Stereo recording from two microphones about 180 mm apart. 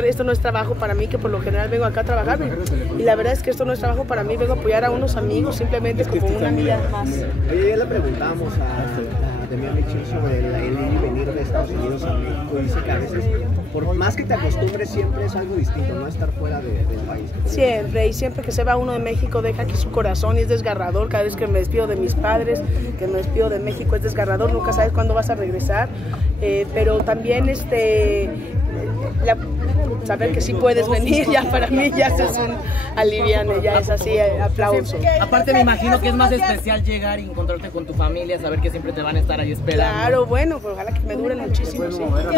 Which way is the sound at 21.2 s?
10° right (ahead or behind).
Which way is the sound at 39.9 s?
5° left (ahead or behind).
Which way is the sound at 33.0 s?
Centre (ahead or behind).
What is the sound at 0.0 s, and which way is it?
Speech, 5° right (ahead or behind).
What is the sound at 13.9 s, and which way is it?
Speech, 70° left (ahead or behind).